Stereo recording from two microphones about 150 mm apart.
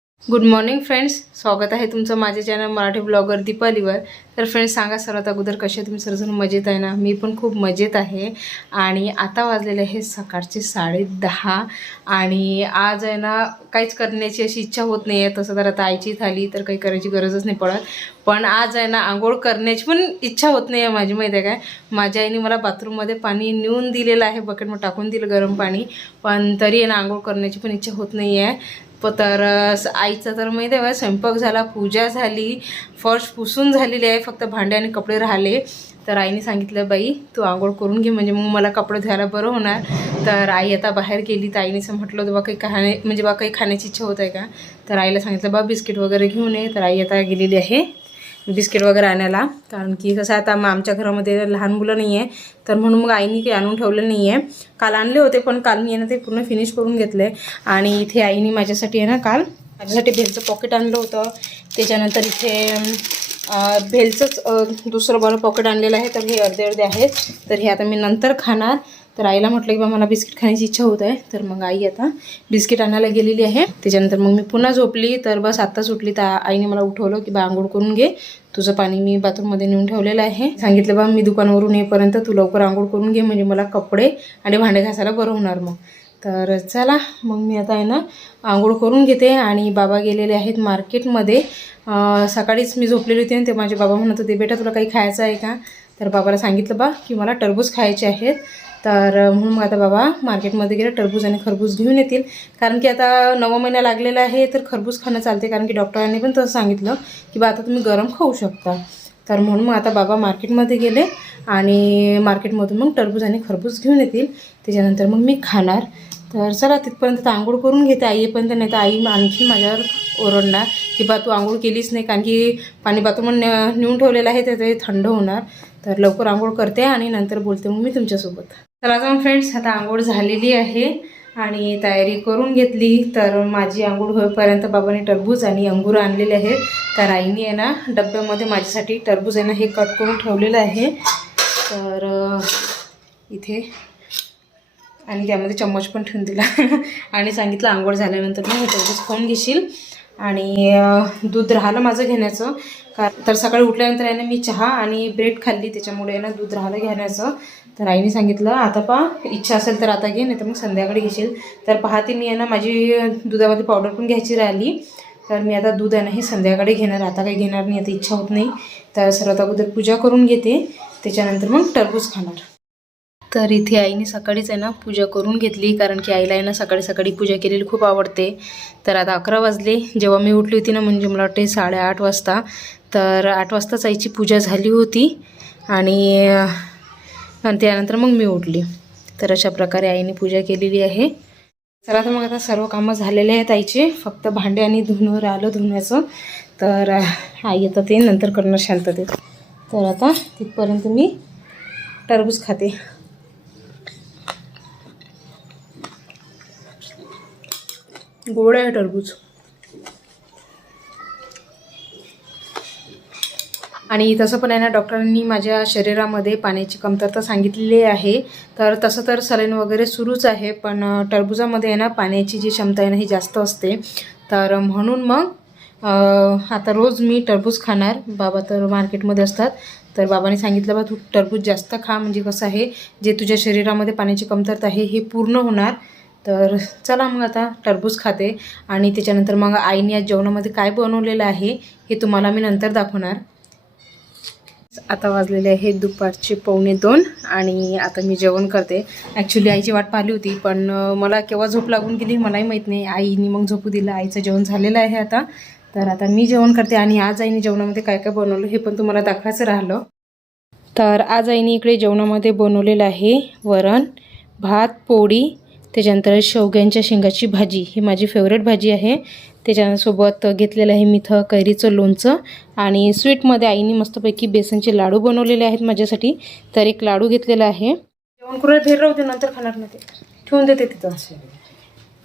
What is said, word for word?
Good morning friends, स्वागत आहे तुमचं माझ्या चॅनल मराठी ब्लॉगर दीपालीवर। तर फ्रेंड्स सांगा सर्वात अगोदर कसे तुम्ही सर्वजण मजेत आहे ना? मी पण खूप मजेत आहे। आणि आता वाजलेले आहे सकाळचे साडे दहा आणि आज आहे ना काहीच करण्याची अशी इच्छा होत नाही आहे। तसं तर आता आईची थाली तर काही करायची गरजच नाही पडत, पण आज आहे ना आंघोळ करण्याची पण इच्छा होत नाही आहे माझी। माहिती आहे काय, माझ्या आईने मला बाथरूममध्ये पाणी नेऊन दिलेलं आहे, बकेटमध्ये टाकून दिलं गरम पाणी, पण तरी आहे ना आंघोळ करण्याची पण इच्छा होत नाही आहे। तर आईचं तर माहिती आहे स्वयंपाक झाला, पूजा झाली, फर्श पुसून झालेली आहे, फक्त भांडे आणि कपडे राहिले। तर आईने सांगितलं बाई तू आंघोळ करून घे, म्हणजे मग मला कपडे धुवायला बरं होणार। तर आई आता बाहेर गेली, तर आईने असं म्हटलं होतं बा काही खाणे म्हणजे बा काही खाण्याची इच्छा होत आहे का? तर आईला सांगितलं बा बिस्किट वगैरे घेऊन ये। तर आई आता गेलेली आहे बिस्किट वगैरे आणायला, कारण की कसं आता मग आमच्या घरामध्ये लहान मुलं नाही आहे, तर म्हणून मग आईने काही आणून ठेवलं नाही आहे। काल आणले होते पण काल मी आहे ना ते पूर्ण फिनिश करून घेतले। आणि इथे आईने माझ्यासाठी आहे ना काल माझ्यासाठी भेलचं पॉकेट आणलं होतं, त्याच्यानंतर इथे भेलचंच दुसरं बरं पॉकेट आणलेलं आहे। तर हे अर्धे अर्धे आहेत, तर हे आता मी नंतर खाणार। तर आईला म्हटलं की बा मला बिस्किट खाण्याची इच्छा होत आहे, तर मग आई आता बिस्किट आणायला गेलेली आहे। त्याच्यानंतर मग मी पुन्हा झोपली, तर बस आत्ताच उठली तर आईने मला उठवलं की बा आंघोळ करून घे, तुझं पाणी मी बाथरूममध्ये नेऊन ठेवलेलं आहे। सांगितलं बा मी दुकानावरून येईपर्यंत तू लवकर आंघोळ करून घे, म्हणजे मला कपडे आणि भांडे घासायला बरं होणार मग। तर चला मग मी आता आहे ना आंघोळ करून घेते। आणि बाबा गेलेले आहेत मार्केटमध्ये। सकाळीच मी झोपलेली होती आणि ते माझे बाबा म्हणत होते बेटा तुला काही खायचं आहे का? तर बाबाला सांगितलं बा की मला टरबूज खायचे आहेत, तर म्हणून मग आता बाबा मार्केटमध्ये गेले, टरबूज आणि खरबूज घेऊन येतील। कारण की आता नवा महिना लागलेला आहे, तर खरबूज खाणं चालते, कारण की डॉक्टरांनी पण तसं सांगितलं की बा आता तुम्ही गरम खाऊ शकता। तर म्हणून मग आता बाबा मार्केटमध्ये गेले आणि मार्केटमधून मग टरबूज आणि खरबूज घेऊन येतील, त्याच्यानंतर मग मी खाणार। तर चला तिथपर्यंत आंघोळ करून घेते आई येईपर्यंत, नाही तर आई आणखी माझ्यावर ओरडणार की बा तू आंघोळ केलीच नाही, कारण की पाणी बाथरूम नेऊन ठेवलेलं आहे तर ते थंड होणार। तर लवकर आंघोळ करते आणि नंतर बोलते मग मी तुमच्यासोबत। चला आता मग फ्रेंड्स आता आंघोळ झालेली आहे आणि तयारी करून घेतली। तर माझी आंघोळ होईपर्यंत बाबाने टरबूज आणि अंगूर आणलेले आहेत, तर आईने आहे ना डब्यामध्ये माझ्यासाठी टरबूज आहे ना हे कट करून ठेवलेलं आहे। तर इथे आणि त्यामध्ये चम्मच पण ठेवून दिला आणि सांगितलं आंघोळ झाल्यानंतर मी हे टरबूज खाऊन घेशील। आणि दूध राहिलं माझं घेण्याचं, कारण तर सकाळी उठल्यानंतर आहे ना मी चहा आणि ब्रेड खाल्ली, त्याच्यामुळे आहे ना दूध राहिलं घेण्याचं। तर आईने सांगितलं आता पहा इच्छा असेल तर आता घे, नाही तर मग संध्याकाळी घेशील। तर पाहते मी आहे ना माझी दुधामध्ये पावडर पण घ्यायची राहिली, तर मी आता दूध आहे ना हे संध्याकाळी घेणार, आता काही घेणार नाही, आता इच्छा होत नाही। तर सर्वात अगोदर पूजा करून घेते, त्याच्यानंतर मग टरबूज खाणार। तर इथे आईने सकाळीच आहे ना पूजा करून घेतली, कारण की आईला आहे ना सकाळी सकाळी पूजा केलेली खूप आवडते। तर आता अकरा वाजले जेव्हा मी उठली होती ना, म्हणजे मला वाटते साडेआठ वाजता, तर आठ वाजताच आईची पूजा झाली होती आणि त्यानंतर मग मी उठली। तर अशा प्रकारे आईने पूजा केलेली आहे। तर आता मग आता सर्व कामं झालेले आहेत आईचे, फक्त भांडे आणि धुणं राहिलं धुण्याचं, तर आई आता ते नंतर करणार शांततेत। तर आता तिथपर्यंत मी टरबूज खाते। गोड आहे टरबूज। आणि तसं पण आहे ना डॉक्टरांनी माझ्या शरीरामध्ये पाण्याची कमतरता सांगितलेली आहे, तर तसं तर सलाईन वगैरे सुरूच आहे, पण टरबुजामध्ये आहे ना पाण्याची जी क्षमता आहे ना ही जास्त असते। तर म्हणून मग आता रोज मी टरबूज खाणार। बाबा तर मार्केटमध्ये असतात, तर बाबाने सांगितलं बा तू टरबूज जास्त खा, म्हणजे कसं आहे जे तुझ्या शरीरामध्ये पाण्याची कमतरता आहे हे पूर्ण होणार। तर चला मग आता टरबूज खाते आणि त्याच्यानंतर मग आईने आज जेवणामध्ये काय बनवलेलं आहे हे तुम्हाला मी नंतर दाखवणार। आता वाजलेले आहे दुपारचे पावणे दोन आणि आता मी जेवण करते। ॲक्च्युली आईची वाट पाहिली होती, पण मला केव्हा झोप लागून गेली मलाही माहीत नाही, आईने मग झोपू दिलं। आईचं जेवण झालेलं आहे आता, तर आता मी जेवण करते आणि आज आईने जेवणामध्ये काय काय बनवलं हे पण तुम्हाला दाखवायचं राहिलं। तर आज आईने इकडे जेवणामध्ये बनवलेलं आहे वरण, भात, पोळी, त्याच्यानंतर शेवग्यांच्या शेंगाची भाजी, ही माझी फेवरेट भाजी आहे। त्याच्यासोबत घेतलेलं आहे मिठं कैरीचं लोणचं आणि स्वीटमध्ये आईने मस्तपैकी बेसनचे लाडू बनवलेले आहेत माझ्यासाठी, तर एक लाडू घेतलेला आहे। जेवण करून भेर राहू दे, नंतर खाणार नाही, ते ठेवून देते तिथं।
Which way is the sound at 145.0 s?
10° left (ahead or behind).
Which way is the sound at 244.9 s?
10° left (ahead or behind).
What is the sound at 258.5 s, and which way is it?
Speech, 5° left (ahead or behind).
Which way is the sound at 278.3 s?
15° left (ahead or behind).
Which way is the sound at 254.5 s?
10° left (ahead or behind).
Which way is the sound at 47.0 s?
15° left (ahead or behind).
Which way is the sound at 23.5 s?
20° left (ahead or behind).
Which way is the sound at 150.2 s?
5° left (ahead or behind).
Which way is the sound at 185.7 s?
25° left (ahead or behind).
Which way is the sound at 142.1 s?
35° left (ahead or behind).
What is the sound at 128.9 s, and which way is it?
Speech, 10° left (ahead or behind).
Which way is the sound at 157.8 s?
10° left (ahead or behind).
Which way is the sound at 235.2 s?
15° left (ahead or behind).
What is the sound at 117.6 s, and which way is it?
Speech, 15° left (ahead or behind).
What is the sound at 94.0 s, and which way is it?
A woman's voice, 15° left (ahead or behind).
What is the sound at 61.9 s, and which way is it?
Speech, 25° left (ahead or behind).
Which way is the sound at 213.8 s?
15° left (ahead or behind).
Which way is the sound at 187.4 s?
10° left (ahead or behind).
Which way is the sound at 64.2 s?
10° left (ahead or behind).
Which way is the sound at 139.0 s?
10° left (ahead or behind).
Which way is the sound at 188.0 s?
5° left (ahead or behind).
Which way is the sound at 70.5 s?
10° left (ahead or behind).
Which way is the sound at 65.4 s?
Centre (ahead or behind).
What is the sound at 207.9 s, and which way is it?
Speech, 10° left (ahead or behind).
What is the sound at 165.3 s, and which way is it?
Speech, 15° left (ahead or behind).